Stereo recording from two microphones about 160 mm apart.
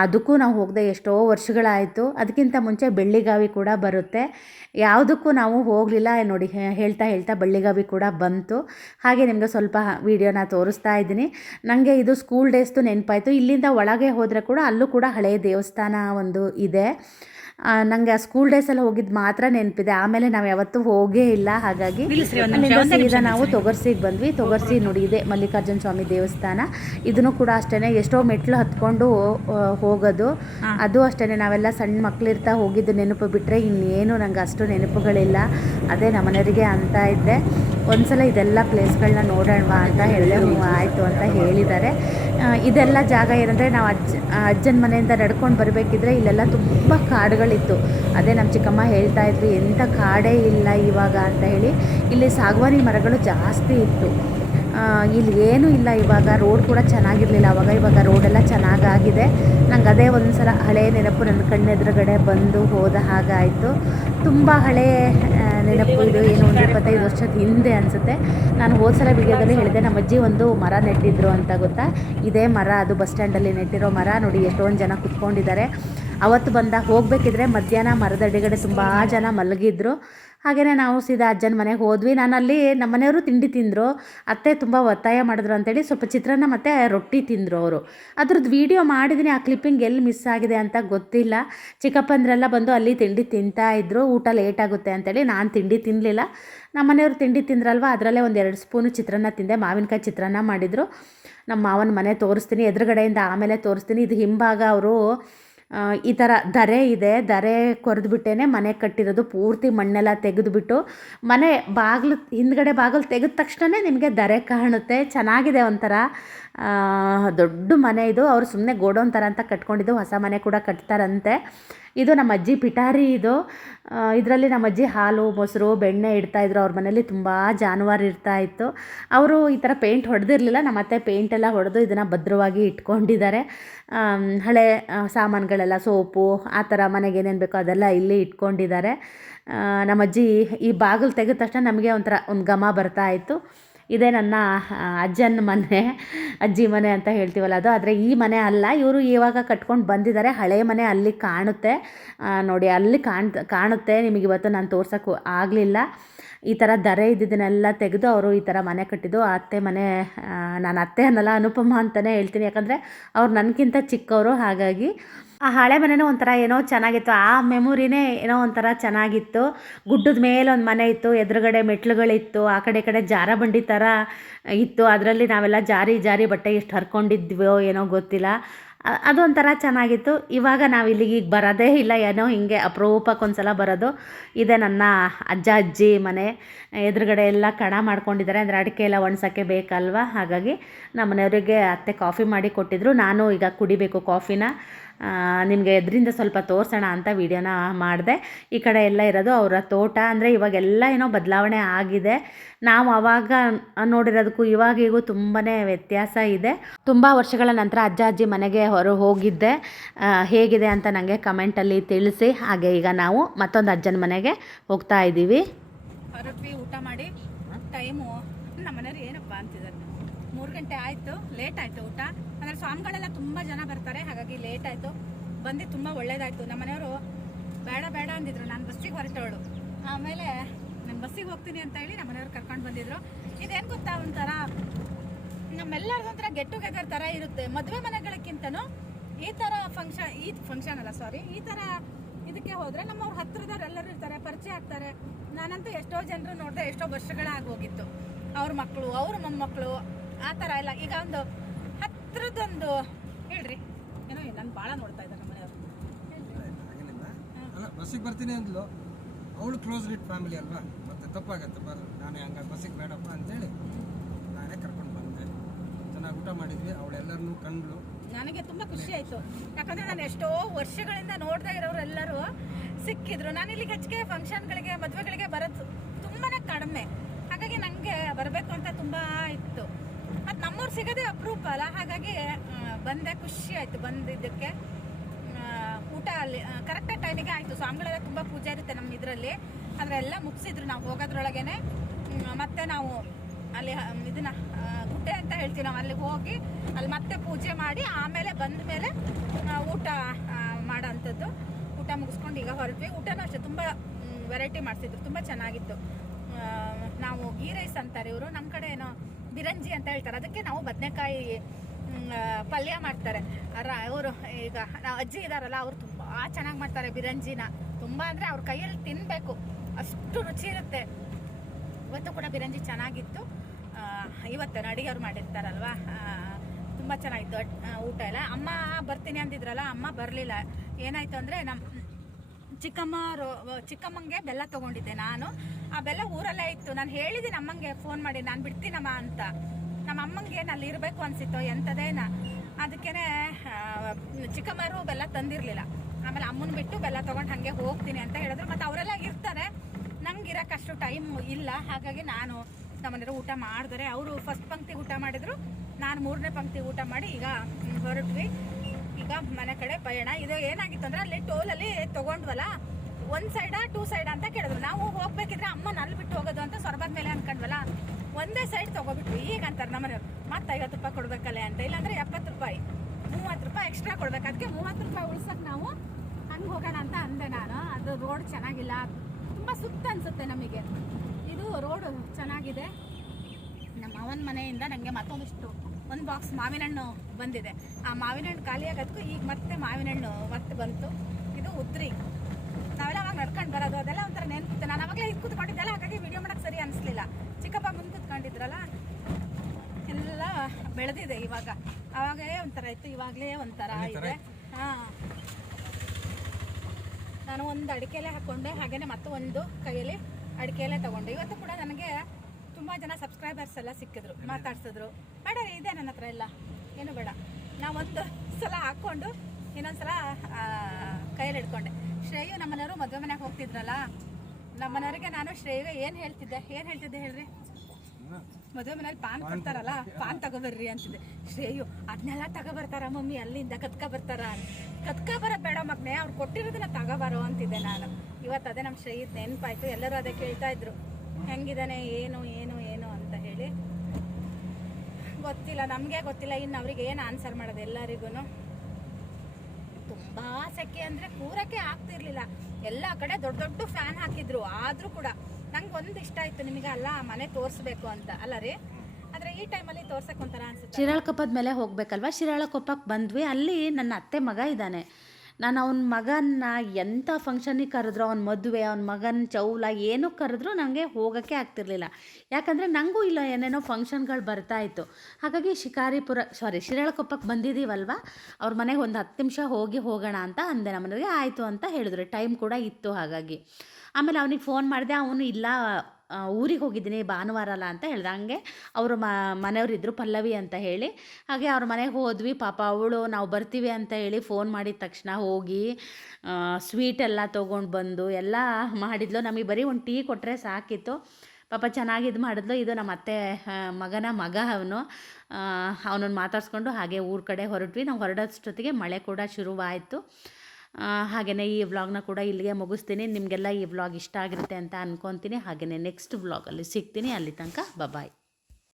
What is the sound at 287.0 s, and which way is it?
A woman's voice, 10° left (ahead or behind).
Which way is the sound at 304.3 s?
5° left (ahead or behind).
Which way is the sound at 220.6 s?
5° left (ahead or behind).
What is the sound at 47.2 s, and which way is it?
Speech, centre (ahead or behind).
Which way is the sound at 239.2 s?
5° left (ahead or behind).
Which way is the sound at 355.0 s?
5° left (ahead or behind).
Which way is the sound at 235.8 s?
Centre (ahead or behind).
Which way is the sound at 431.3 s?
15° left (ahead or behind).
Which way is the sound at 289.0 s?
5° left (ahead or behind).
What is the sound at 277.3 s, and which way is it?
Vehicle, 5° left (ahead or behind).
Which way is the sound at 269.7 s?
10° left (ahead or behind).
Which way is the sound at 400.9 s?
10° left (ahead or behind).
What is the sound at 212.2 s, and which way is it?
A woman's voice, centre (ahead or behind).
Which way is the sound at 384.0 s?
15° left (ahead or behind).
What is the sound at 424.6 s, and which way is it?
Speech, centre (ahead or behind).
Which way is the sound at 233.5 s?
5° left (ahead or behind).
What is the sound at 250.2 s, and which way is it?
Speech, 5° left (ahead or behind).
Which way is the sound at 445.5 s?
10° left (ahead or behind).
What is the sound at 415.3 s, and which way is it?
Speech, 15° left (ahead or behind).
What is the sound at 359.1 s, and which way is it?
Speech, 5° left (ahead or behind).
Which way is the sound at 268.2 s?
25° left (ahead or behind).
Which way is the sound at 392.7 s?
15° left (ahead or behind).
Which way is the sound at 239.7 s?
25° left (ahead or behind).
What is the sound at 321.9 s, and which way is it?
Speech, 15° left (ahead or behind).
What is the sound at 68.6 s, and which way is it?
Speech, centre (ahead or behind).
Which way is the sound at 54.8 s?
Centre (ahead or behind).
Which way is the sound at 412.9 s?
5° left (ahead or behind).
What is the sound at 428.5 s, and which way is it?
Speech, 30° left (ahead or behind).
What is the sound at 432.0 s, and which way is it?
Speech, 5° left (ahead or behind).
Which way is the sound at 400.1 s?
10° left (ahead or behind).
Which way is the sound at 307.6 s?
5° left (ahead or behind).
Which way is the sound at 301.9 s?
Centre (ahead or behind).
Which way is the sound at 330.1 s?
10° left (ahead or behind).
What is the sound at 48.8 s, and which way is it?
Speech, centre (ahead or behind).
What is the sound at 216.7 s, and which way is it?
A woman's voice, centre (ahead or behind).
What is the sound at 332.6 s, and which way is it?
A woman's voice, 10° left (ahead or behind).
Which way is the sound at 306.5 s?
10° left (ahead or behind).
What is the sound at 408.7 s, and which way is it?
Speech, 5° left (ahead or behind).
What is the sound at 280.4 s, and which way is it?
Speech, centre (ahead or behind).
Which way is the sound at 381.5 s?
15° left (ahead or behind).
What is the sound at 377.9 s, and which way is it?
Speech, 10° left (ahead or behind).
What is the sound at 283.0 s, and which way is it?
Vehicle, centre (ahead or behind).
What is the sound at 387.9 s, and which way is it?
Speech, 10° left (ahead or behind).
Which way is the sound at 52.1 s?
Centre (ahead or behind).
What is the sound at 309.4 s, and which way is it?
Speech, 5° left (ahead or behind).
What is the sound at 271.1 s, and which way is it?
Speech, 5° left (ahead or behind).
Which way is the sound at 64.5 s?
Centre (ahead or behind).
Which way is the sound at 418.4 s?
5° left (ahead or behind).